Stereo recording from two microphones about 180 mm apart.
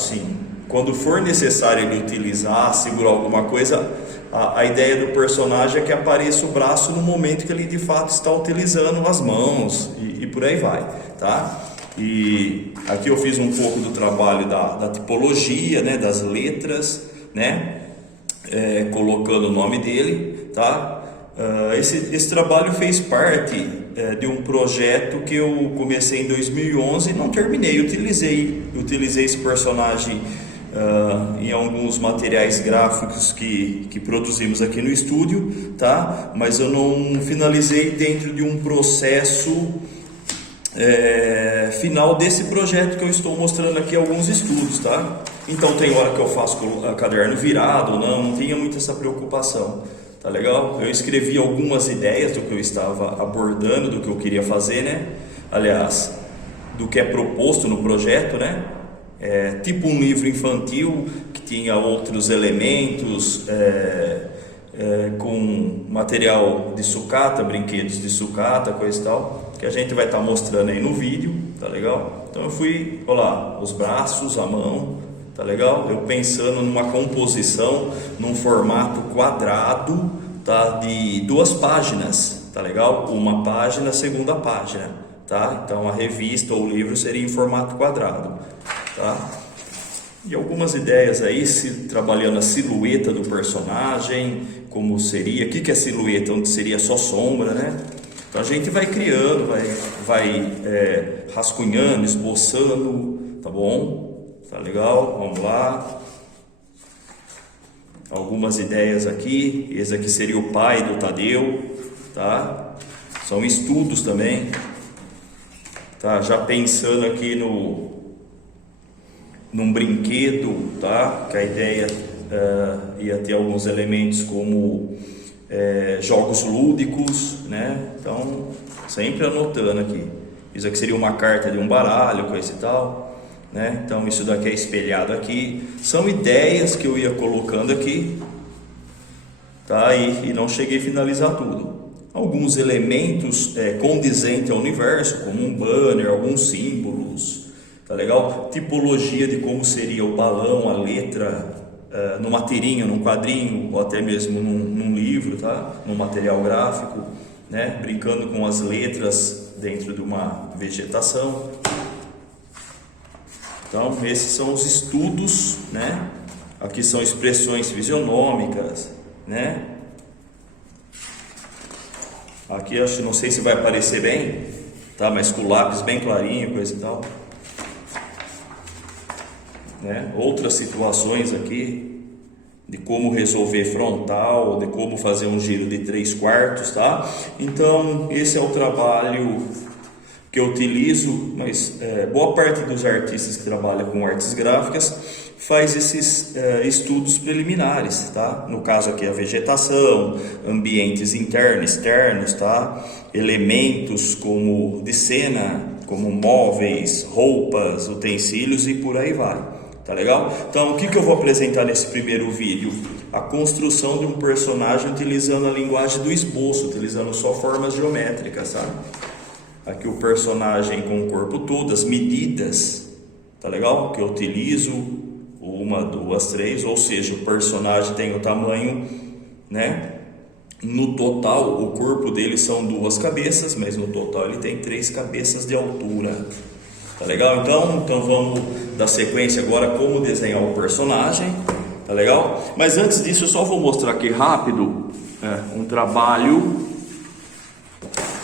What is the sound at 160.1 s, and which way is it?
Speech, 85° left.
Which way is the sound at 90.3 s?
85° left.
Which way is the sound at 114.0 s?
90° left.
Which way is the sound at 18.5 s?
70° left (ahead or behind).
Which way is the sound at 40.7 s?
65° left (ahead or behind).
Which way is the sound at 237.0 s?
65° left (ahead or behind).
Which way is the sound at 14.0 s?
80° left.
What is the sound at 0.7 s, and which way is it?
A man's voice, 90° left.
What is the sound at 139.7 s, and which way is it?
A man's voice, 85° left.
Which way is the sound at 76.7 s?
90° left.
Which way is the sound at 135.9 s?
80° left.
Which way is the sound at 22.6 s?
70° left (ahead or behind).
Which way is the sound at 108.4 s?
85° left.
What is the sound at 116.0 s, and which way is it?
A man's voice, 90° left.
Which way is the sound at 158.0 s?
80° left.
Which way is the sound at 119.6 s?
70° left (ahead or behind).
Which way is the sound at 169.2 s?
65° left (ahead or behind).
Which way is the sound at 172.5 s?
65° left (ahead or behind).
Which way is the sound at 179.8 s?
75° left (ahead or behind).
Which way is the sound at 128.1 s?
75° left (ahead or behind).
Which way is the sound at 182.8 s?
70° left (ahead or behind).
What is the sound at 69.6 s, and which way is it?
A man's voice, 90° left.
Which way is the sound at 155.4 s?
70° left (ahead or behind).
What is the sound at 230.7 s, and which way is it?
A man's voice, 65° left (ahead or behind).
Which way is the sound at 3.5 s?
90° left.